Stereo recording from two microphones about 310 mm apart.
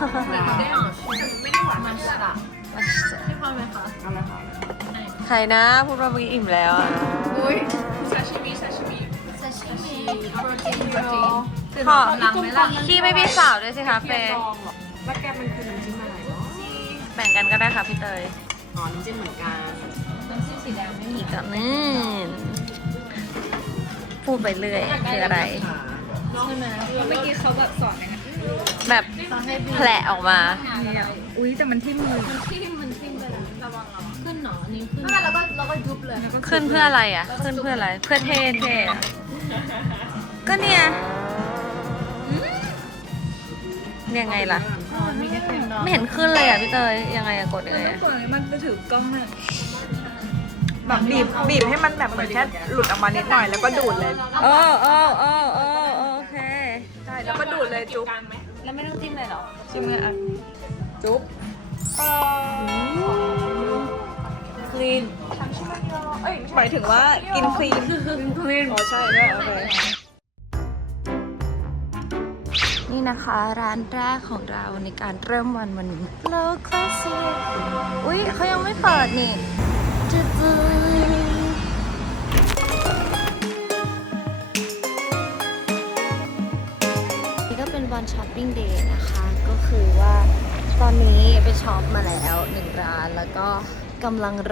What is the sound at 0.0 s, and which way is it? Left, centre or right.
Speech, centre.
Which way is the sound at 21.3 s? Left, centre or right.
Centre.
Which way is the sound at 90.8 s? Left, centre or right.
Centre.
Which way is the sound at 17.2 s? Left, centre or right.
Centre.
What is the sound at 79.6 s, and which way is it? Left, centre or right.
Music, centre.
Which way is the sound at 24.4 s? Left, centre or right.
Centre.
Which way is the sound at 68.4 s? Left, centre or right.
Centre.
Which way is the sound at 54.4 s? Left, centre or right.
Left.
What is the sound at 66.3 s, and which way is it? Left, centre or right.
Speech, centre.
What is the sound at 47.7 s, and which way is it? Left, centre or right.
Speech, right.